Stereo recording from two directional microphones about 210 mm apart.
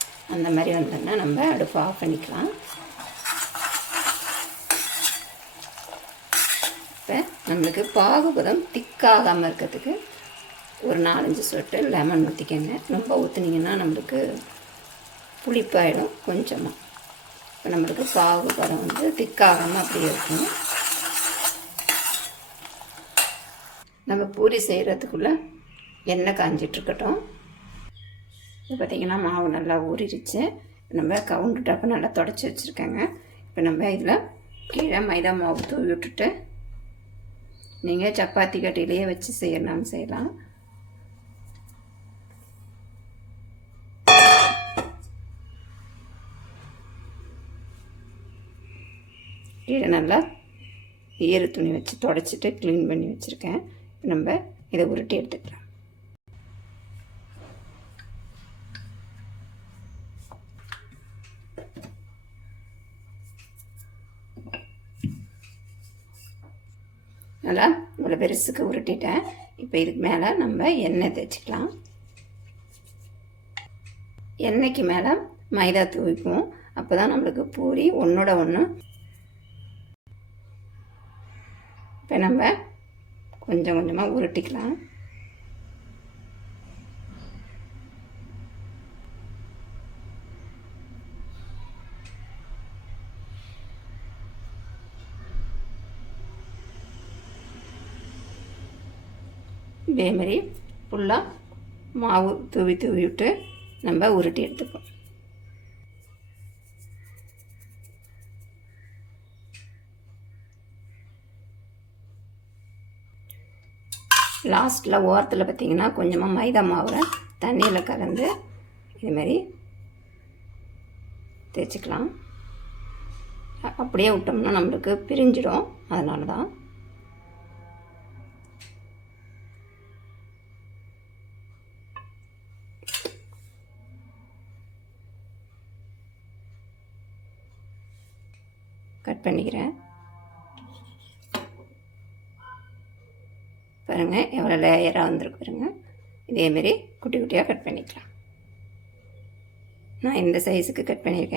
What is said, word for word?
அந்த மாதிரி வந்தோன்னா நம்ம அடுப்பு ஆஃப் பண்ணிக்கலாம். இப்போ நம்மளுக்கு பாகுபதம் திக்காகாமல் இருக்கிறதுக்கு ஒரு நாலஞ்சு சொட்டு லெமன் ஊற்றிக்கங்க. ரொம்ப ஊற்றுனீங்கன்னா நம்மளுக்கு புளிப்பாயிடும் கொஞ்சமாக. இப்போ நம்மளுக்கு பாகுபதம் வந்து திக்காகாமல் அப்படியே இருக்கும். நம்ம பூரி செய்கிறதுக்குள்ளே எண்ணெய் காஞ்சிட்ருக்கட்டும். இப்போ பார்த்திங்கன்னா மாவு நல்லா ஊறிடுச்சு. நம்ம கவுண்டர் டாப்பை நல்லா தொடச்சி வச்சுருக்கேங்க. இப்போ நம்ம இதில் கீழே மைதா மாவு தூவி விட்டுட்டு நீங்கள் சப்பாத்தி கட்டிலேயே வச்சு செய்யலாம் செய்யலாம். கீழே நல்லா ஈர துணி வச்சு தொடச்சிட்டு க்ளீன் பண்ணி வச்சுருக்கேன். நம்ம இதை உருட்டி எடுத்துக்கலாம். நல்லா இவ்வளோ பெருசுக்கு உருட்டிட்டேன். இப்போ இதுக்கு மேலே நம்ம எண்ணெய் தேய்ச்சிக்கலாம். எண்ணெய்க்கு மேலே மைதா தூவிப்போம். அப்போ தான் நம்மளுக்கு பூரி ஒன்றோட ஒன்று. இப்போ நம்ம கொஞ்சம் கொஞ்சமாக உருட்டிக்கலாம். இதேமாரி ஃபுல்லாக மாவு தூவி தூவி விட்டு நம்ம உருட்டி எடுத்துப்போம். லாஸ்ட்டில் ஓரத்தில் பார்த்திங்கன்னா கொஞ்சமாக மைதா மாவில் தண்ணியில் கலந்து இதுமாரி தேய்ச்சிக்கலாம். அப்படியே விட்டோம்னா நம்மளுக்கு பிரிஞ்சிடும். அதனால தான் கட் பண்ணிக்கிறேன். பாருங்கள் எவ்வளோ லேயராக வந்துருக்கு பாருங்கள். இதேமாரி குட்டி குட்டியாக கட் பண்ணிக்கலாம். நான் இந்த சைஸுக்கு கட் பண்ணியிருக்கேன்.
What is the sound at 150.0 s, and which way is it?
A woman's voice, 40° right (ahead or behind).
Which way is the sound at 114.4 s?
35° right (ahead or behind).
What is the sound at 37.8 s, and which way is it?
A woman's voice, 40° right (ahead or behind).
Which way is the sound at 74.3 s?
40° right (ahead or behind).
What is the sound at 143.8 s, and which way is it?
A woman's voice, 40° right (ahead or behind).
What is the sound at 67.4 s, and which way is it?
A woman's voice, 40° right (ahead or behind).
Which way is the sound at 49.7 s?
35° right (ahead or behind).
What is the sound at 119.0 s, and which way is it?
Speech, 35° right (ahead or behind).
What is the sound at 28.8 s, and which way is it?
A woman's voice, 40° right (ahead or behind).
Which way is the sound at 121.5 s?
30° right (ahead or behind).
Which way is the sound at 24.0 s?
40° right (ahead or behind).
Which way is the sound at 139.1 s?
45° right (ahead or behind).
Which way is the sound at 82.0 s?
40° right (ahead or behind).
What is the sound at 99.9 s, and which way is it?
A woman's voice, 30° right (ahead or behind).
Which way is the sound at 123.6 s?
30° right (ahead or behind).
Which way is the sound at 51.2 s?
35° right (ahead or behind).